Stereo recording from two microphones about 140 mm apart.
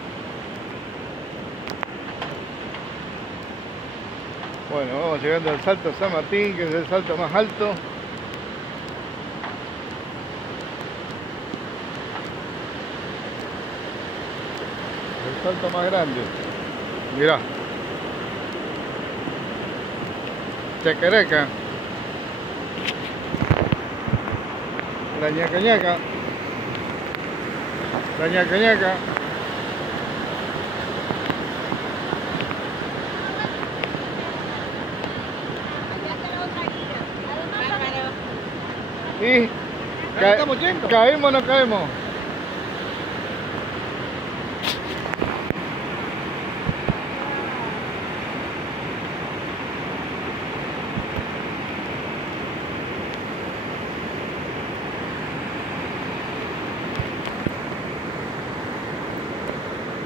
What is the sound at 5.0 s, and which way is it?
Speech, 5° right (ahead or behind).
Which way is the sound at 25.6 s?
30° right (ahead or behind).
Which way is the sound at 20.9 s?
5° right (ahead or behind).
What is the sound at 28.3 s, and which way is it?
Speech, 5° right (ahead or behind).